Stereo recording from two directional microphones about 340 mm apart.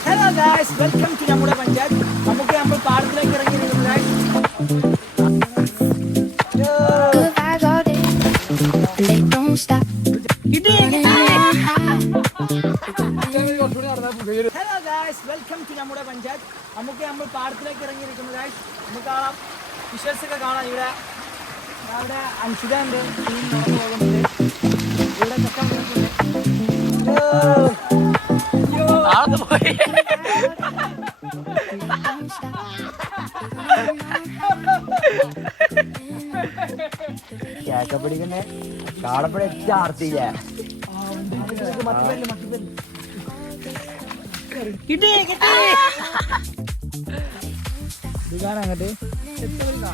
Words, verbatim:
Hello guys, welcome to നമ്മുടെ പഞ്ചായത്ത്. നമുക്ക് നമ്മൾ പാടത്തിലേക്ക് ഇറങ്ങിയിരിക്കുന്നു guys. Hello guys, welcome to നമ്മുടെ പഞ്ചായത്ത്. നമുക്ക് നമ്മൾ പാടത്തിലേക്ക് ഇറങ്ങിയിരിക്കുന്നു ഗായ്സ്. നമുക്ക് കാണാം, വിഷ്വൽസ് ഒക്കെ കാണാം. ഇവിടെ അവിടെ അൻഷിത ഉണ്ട്, ടീം നടന്നു പോകുന്നുണ്ട്. ഇവിടെ ചക്ക വന്നിട്ടുണ്ട്. കേക്ക പിടിക്കുന്നേ കാടപ്പഴ ചാർത്തി കിട്ടി കിട്ടി അങ്ങോട്ട്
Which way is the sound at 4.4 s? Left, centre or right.
Centre.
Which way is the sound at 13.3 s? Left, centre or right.
Left.